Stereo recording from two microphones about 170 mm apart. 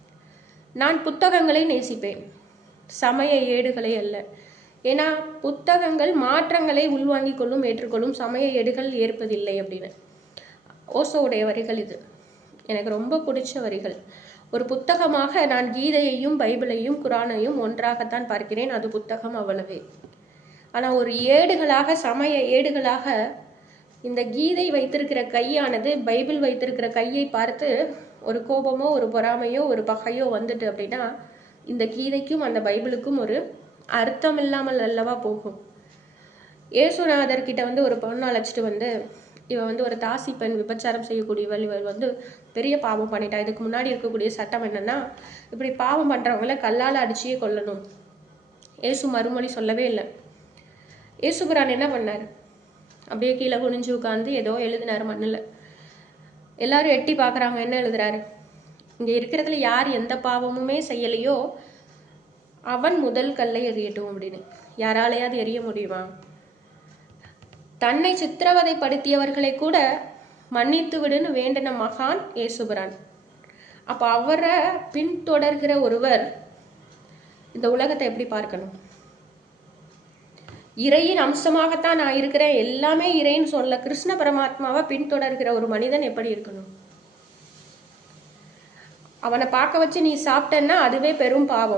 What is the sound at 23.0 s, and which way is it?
A woman's voice, 15° left (ahead or behind).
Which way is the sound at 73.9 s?
10° left (ahead or behind).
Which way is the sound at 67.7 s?
10° left (ahead or behind).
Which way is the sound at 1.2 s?
15° left (ahead or behind).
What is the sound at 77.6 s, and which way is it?
A woman's voice, 15° left (ahead or behind).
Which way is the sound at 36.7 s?
15° left (ahead or behind).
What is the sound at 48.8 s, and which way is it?
A woman's voice, 15° left (ahead or behind).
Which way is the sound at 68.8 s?
15° left (ahead or behind).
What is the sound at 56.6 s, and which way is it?
A woman's voice, 10° left (ahead or behind).